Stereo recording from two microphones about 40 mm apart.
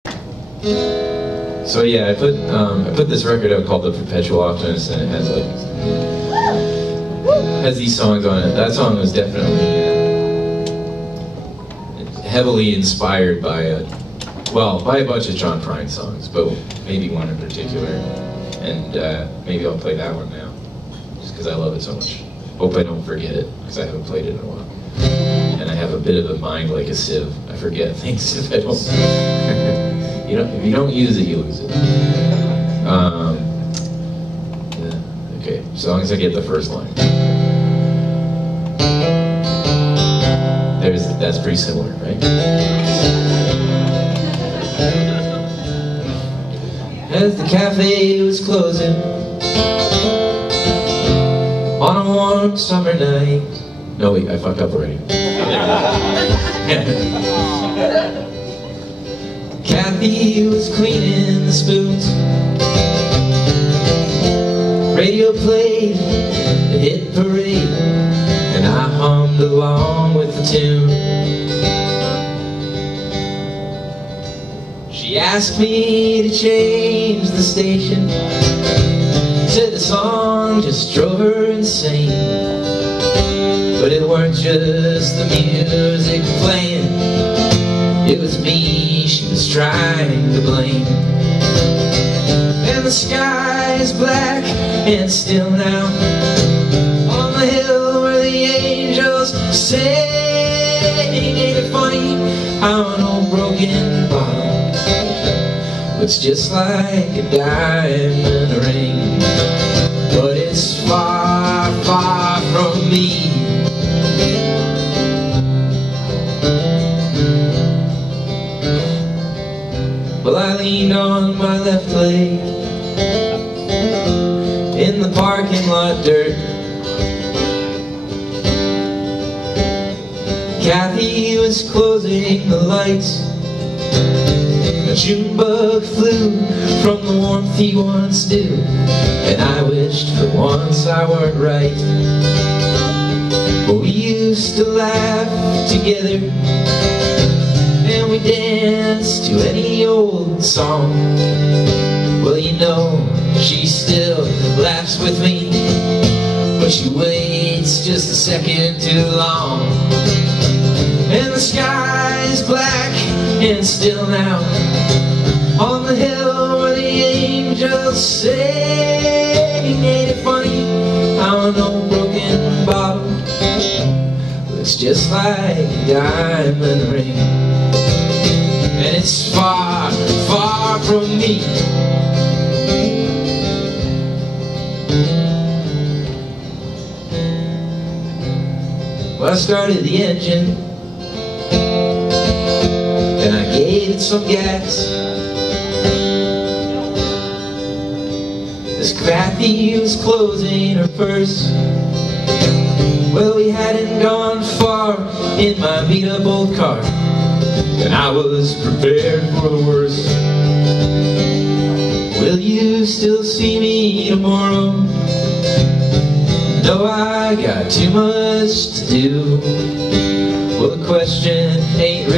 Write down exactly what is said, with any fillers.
So yeah, I put um, I put this record out called The Perpetual Optimist, and it has like has these songs on it. That song was definitely uh, heavily inspired by a well by a bunch of John Prine songs, but maybe one in particular, and uh, maybe I'll play that one now, just because I love it so much. Hope I don't forget it, because I haven't played it in a while, and I have a bit of a mind like a sieve. I forget things if I don't. You know, if you don't use it, you lose it. Um, yeah, okay, as long as I get the first line. There's, that's pretty similar, right? As the cafe was closing on a warm summer night. No, wait, I fucked up already. Kathy was cleaning the spoons. Radio played the hit parade, and I hummed along with the tune. She asked me to change the station, said the song just drove her insane. But it weren't just the music playing, it was me she was trying to blame. And the sky is black and still now, on the hill where the angels sing. Ain't it funny how an old broken bottle looks just like a diamond ring? But it's far, far from me. Well, I leaned on my left leg in the parking lot dirt. Kathy was closing the lights. A June bug flew from the warmth he once knew, and I wished for once I weren't right. But we used to laugh together, and we danced to any old song. Well, you know, she still laughs with me, but she waits just a second too long. And the sky is black and still now, on the hill where the angels sing. Ain't it funny how an old broken bottle looks just like a diamond ring? And it's far, far from me. Well, I started the engine, and I gave it some gas. As Kathy was closing her purse, well, we hadn't gone far in my beat-up old car, and I was prepared for the worst. Will you still see me tomorrow? No, I got too much to do. Well, the question ain't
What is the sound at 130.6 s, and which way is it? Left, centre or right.
Music, centre.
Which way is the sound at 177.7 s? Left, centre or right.
Centre.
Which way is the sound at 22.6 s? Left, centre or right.
Centre.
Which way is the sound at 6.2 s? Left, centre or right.
Centre.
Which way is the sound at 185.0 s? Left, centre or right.
Centre.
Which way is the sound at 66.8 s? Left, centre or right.
Centre.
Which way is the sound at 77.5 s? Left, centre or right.
Centre.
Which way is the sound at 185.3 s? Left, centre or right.
Centre.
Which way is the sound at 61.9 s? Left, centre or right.
Centre.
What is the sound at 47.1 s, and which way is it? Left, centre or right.
Music, centre.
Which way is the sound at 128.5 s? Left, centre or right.
Centre.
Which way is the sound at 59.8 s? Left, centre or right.
Centre.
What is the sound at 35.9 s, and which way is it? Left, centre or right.
A man's voice, centre.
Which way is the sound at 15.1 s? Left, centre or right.
Centre.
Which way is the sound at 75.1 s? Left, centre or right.
Centre.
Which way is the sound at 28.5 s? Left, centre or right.
Centre.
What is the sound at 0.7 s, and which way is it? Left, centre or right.
Music, centre.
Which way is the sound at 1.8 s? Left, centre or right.
Centre.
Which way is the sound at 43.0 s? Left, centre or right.
Centre.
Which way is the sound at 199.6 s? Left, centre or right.
Centre.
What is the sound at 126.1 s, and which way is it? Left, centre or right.
Music, centre.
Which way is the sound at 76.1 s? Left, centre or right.
Centre.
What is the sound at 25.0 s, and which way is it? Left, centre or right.
Music, centre.